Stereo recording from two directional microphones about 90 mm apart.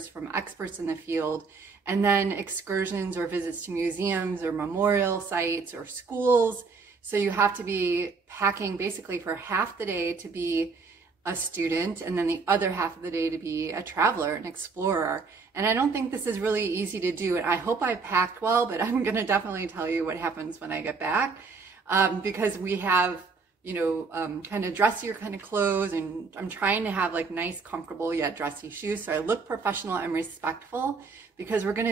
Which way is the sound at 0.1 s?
25° right (ahead or behind).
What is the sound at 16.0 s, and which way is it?
Speech, 30° right (ahead or behind).